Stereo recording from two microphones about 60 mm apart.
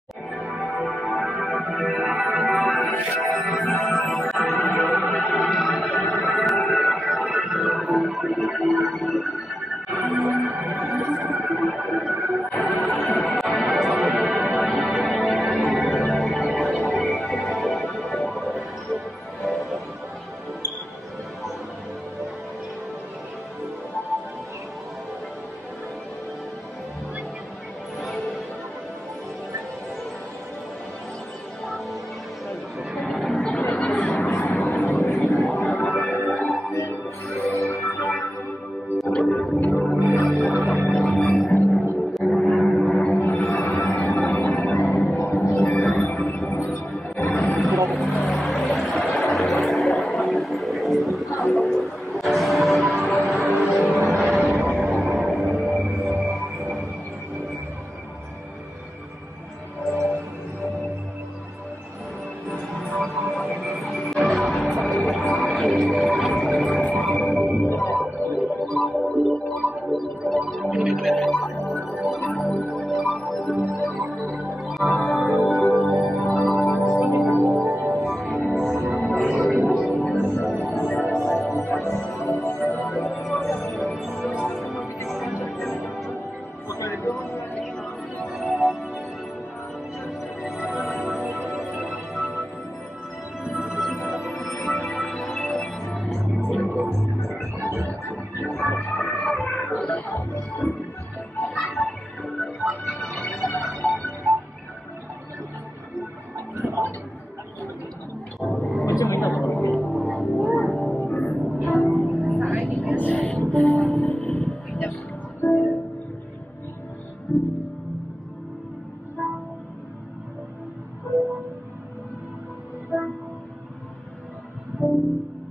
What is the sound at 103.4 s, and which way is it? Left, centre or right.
Music, centre.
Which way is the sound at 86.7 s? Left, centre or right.
Left.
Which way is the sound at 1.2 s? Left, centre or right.
Centre.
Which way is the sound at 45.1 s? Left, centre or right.
Left.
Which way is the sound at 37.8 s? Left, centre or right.
Left.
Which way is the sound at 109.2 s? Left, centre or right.
Left.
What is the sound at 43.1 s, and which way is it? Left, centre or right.
Music, left.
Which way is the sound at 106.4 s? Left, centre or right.
Right.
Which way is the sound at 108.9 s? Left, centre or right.
Left.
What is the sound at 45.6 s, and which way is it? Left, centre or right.
Music, left.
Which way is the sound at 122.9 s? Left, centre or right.
Centre.